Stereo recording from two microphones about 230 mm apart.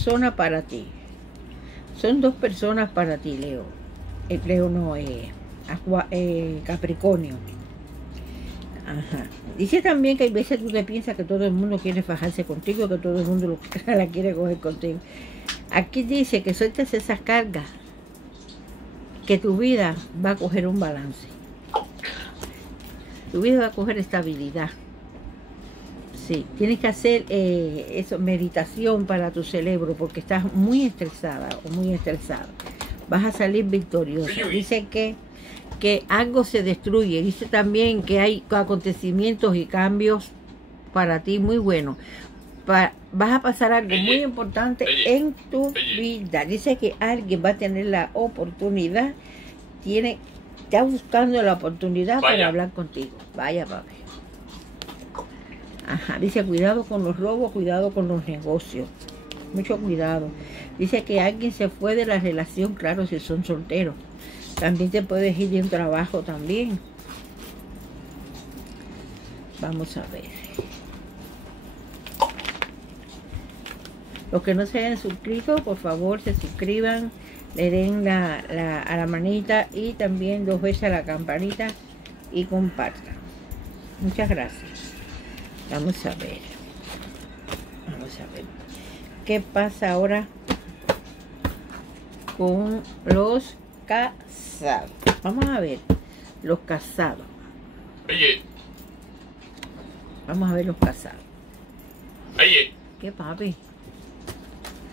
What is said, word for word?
Persona para ti. Son dos personas para ti, Leo. El Leo no es eh, eh, Capricornio. Ajá. Dice también que hay veces tú te piensas que todo el mundo quiere fajarse contigo, que todo el mundo lo, la quiere coger contigo. Aquí dice que sueltes esas cargas, que tu vida va a coger un balance. Tu vida va a coger estabilidad. Sí, tienes que hacer eh, eso, meditación para tu cerebro, porque estás muy estresada o muy estresado. Vas a salir victoriosa. Dice que, que algo se destruye. Dice también que hay acontecimientos y cambios para ti muy buenos. Pa, vas a pasar algo muy importante en tu vida. Dice que alguien va a tener la oportunidad, tiene, está buscando la oportunidad Vaya. para hablar contigo. Vaya, papi. Ajá, dice cuidado con los robos, cuidado con los negocios. Mucho cuidado. Dice que alguien se fue de la relación, claro, si son solteros. También te puedes ir de un trabajo también. Vamos a ver. Los que no se hayan suscrito, por favor, se suscriban. Le den la, la, a la manita y también dos veces a la campanita y compartan. Muchas gracias. Vamos a ver, vamos a ver, ¿qué pasa ahora con los casados? Vamos a ver, los casados. Oye. Vamos a ver los casados. Oye. ¿Qué, papi?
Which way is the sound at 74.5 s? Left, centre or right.
Centre.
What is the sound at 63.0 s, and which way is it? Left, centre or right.
Speech, centre.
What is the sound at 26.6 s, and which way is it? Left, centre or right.
Speech, centre.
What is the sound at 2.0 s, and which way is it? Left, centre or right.
Speech, centre.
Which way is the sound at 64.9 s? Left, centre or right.
Centre.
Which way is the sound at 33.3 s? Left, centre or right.
Centre.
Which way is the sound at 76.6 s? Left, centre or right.
Centre.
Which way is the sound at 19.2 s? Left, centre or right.
Centre.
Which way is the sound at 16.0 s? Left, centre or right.
Centre.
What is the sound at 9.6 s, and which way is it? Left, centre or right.
Speech, centre.